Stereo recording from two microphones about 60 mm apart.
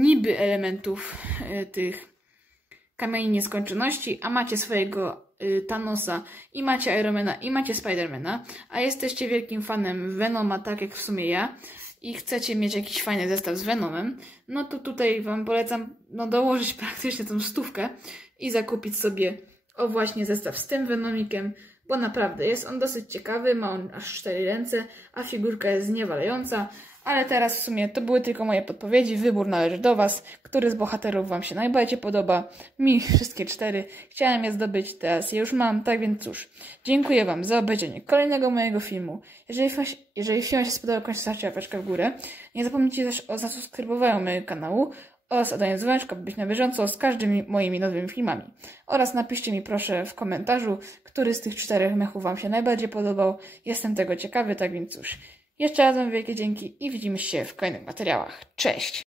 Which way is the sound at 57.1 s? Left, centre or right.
Centre.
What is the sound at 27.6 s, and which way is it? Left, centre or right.
A woman's voice, right.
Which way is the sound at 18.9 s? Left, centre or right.
Right.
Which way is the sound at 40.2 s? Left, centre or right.
Right.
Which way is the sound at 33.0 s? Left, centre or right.
Right.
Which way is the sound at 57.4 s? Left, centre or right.
Centre.